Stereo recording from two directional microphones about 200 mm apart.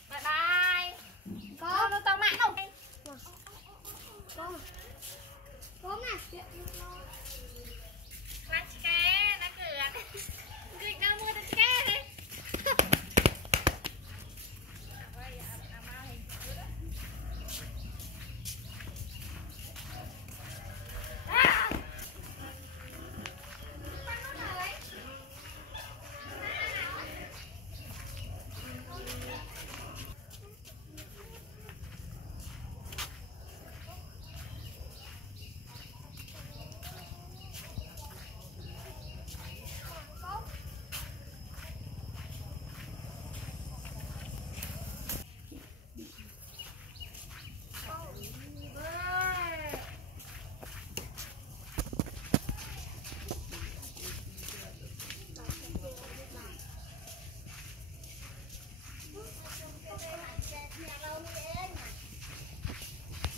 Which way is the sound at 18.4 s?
Centre (ahead or behind).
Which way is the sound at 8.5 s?
60° right (ahead or behind).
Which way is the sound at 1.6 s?
5° right (ahead or behind).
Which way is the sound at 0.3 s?
5° right (ahead or behind).